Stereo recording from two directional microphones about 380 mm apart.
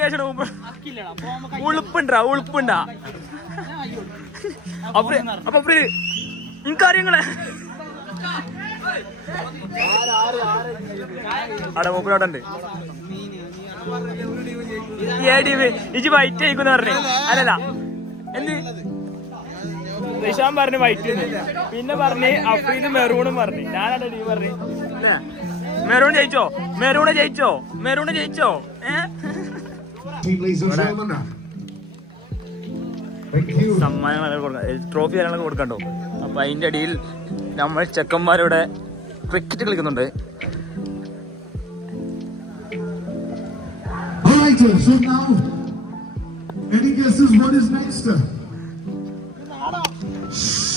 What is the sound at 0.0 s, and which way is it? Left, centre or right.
A man's voice, centre.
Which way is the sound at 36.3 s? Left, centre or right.
Centre.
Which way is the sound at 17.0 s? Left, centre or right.
Centre.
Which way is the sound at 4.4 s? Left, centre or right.
Centre.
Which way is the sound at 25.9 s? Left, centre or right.
Centre.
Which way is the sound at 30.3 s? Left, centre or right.
Centre.